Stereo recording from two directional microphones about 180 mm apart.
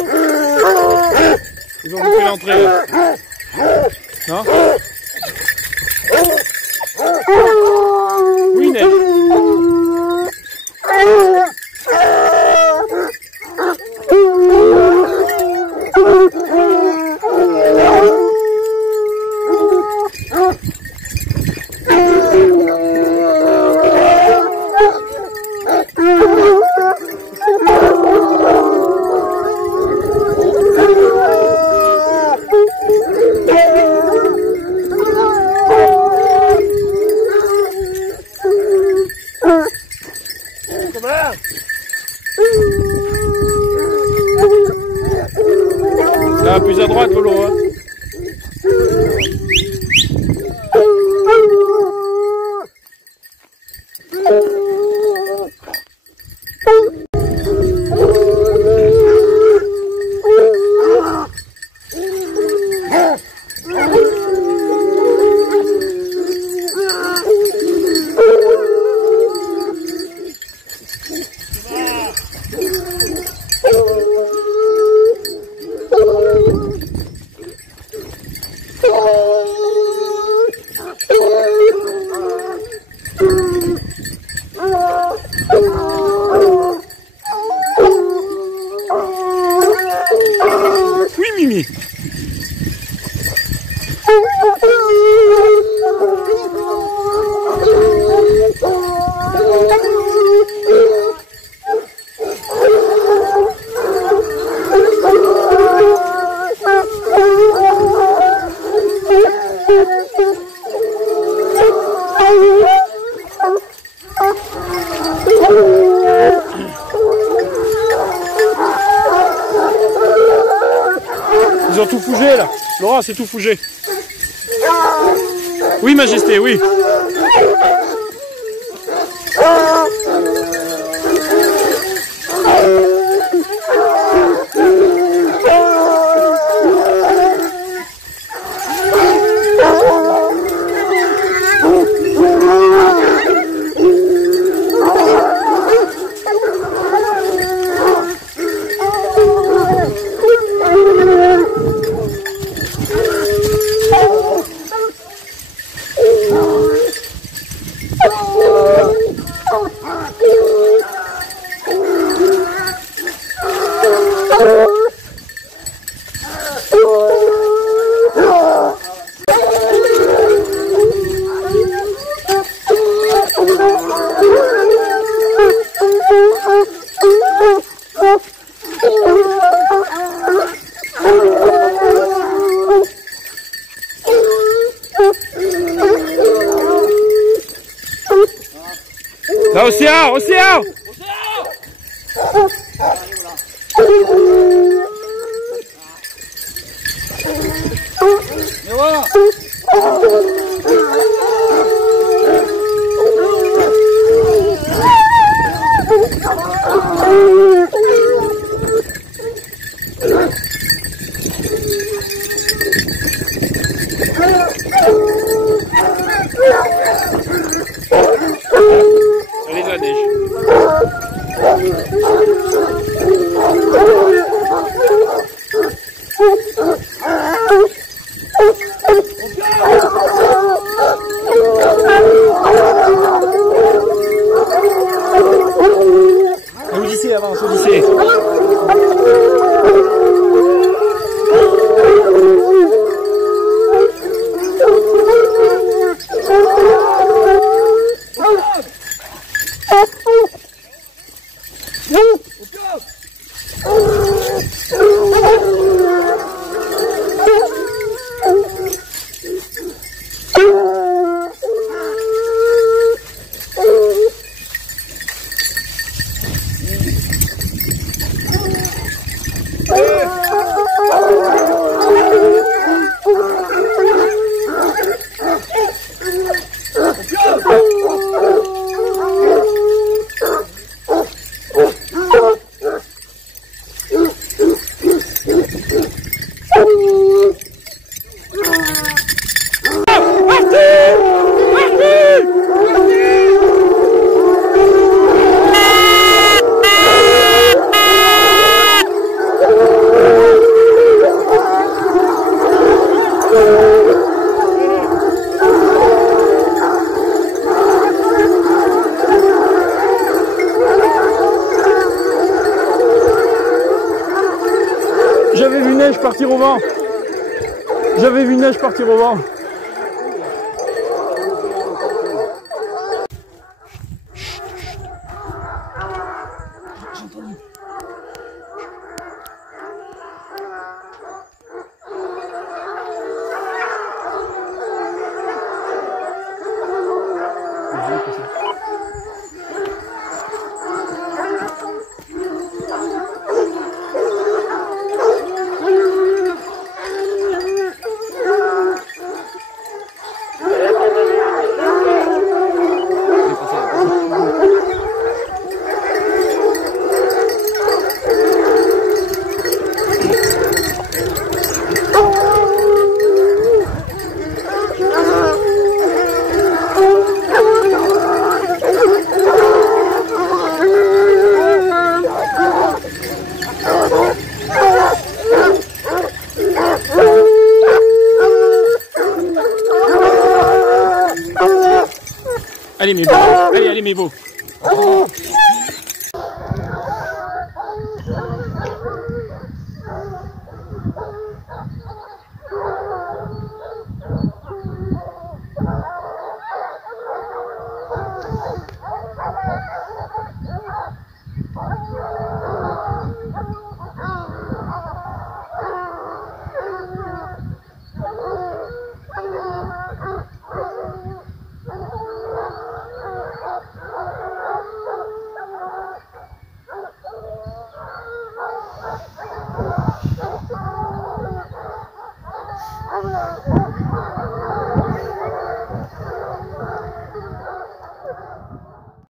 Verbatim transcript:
Ils ont fait l'entrée là. Non? Oui, Ned. Ah, plus à droite, Lolo. Hein. Oui, Mimi. Ils ont tout fougé là. Laura, c'est tout fougé. Oui, Majesté, oui. Là, Océan, Océan! Mais voilà! Allez, la neige. Odyssée, avance, Odyssée. J'avais vu neige partir au vent. J'avais vu neige partir au vent. J'ai entendu. Allez mes beaux, allez, allez mes beaux.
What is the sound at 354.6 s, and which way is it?
Howl, 35° left (ahead or behind).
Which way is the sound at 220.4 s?
15° right (ahead or behind).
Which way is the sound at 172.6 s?
5° left (ahead or behind).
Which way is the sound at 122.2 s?
20° right (ahead or behind).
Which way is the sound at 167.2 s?
10° left (ahead or behind).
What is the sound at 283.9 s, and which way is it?
Dog, 35° left (ahead or behind).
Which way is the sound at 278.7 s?
15° left (ahead or behind).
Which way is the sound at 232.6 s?
20° left (ahead or behind).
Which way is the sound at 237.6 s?
5° right (ahead or behind).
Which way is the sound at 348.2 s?
10° left (ahead or behind).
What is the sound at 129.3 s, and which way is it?
Gargling, 10° left (ahead or behind).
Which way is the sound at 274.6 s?
60° right (ahead or behind).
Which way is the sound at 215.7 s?
65° left (ahead or behind).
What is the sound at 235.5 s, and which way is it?
Howl, 25° right (ahead or behind).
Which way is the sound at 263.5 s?
15° left (ahead or behind).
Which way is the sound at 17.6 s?
50° left (ahead or behind).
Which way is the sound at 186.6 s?
40° right (ahead or behind).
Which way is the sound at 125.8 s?
5° right (ahead or behind).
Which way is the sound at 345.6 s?
5° left (ahead or behind).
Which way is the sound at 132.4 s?
35° left (ahead or behind).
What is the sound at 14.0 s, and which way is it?
Music, 25° left (ahead or behind).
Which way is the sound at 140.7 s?
65° left (ahead or behind).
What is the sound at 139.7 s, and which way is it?
Dog, 25° right (ahead or behind).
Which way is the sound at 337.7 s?
20° left (ahead or behind).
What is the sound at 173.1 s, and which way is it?
Howl, 10° left (ahead or behind).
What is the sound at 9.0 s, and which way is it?
Dog, 55° left (ahead or behind).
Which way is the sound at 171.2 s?
Centre (ahead or behind).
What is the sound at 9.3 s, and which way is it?
Howl, 35° left (ahead or behind).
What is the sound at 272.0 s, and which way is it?
Howl, 55° right (ahead or behind).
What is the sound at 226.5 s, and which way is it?
Dog, 5° right (ahead or behind).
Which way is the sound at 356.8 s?
60° left (ahead or behind).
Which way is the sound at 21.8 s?
60° left (ahead or behind).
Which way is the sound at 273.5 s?
80° right.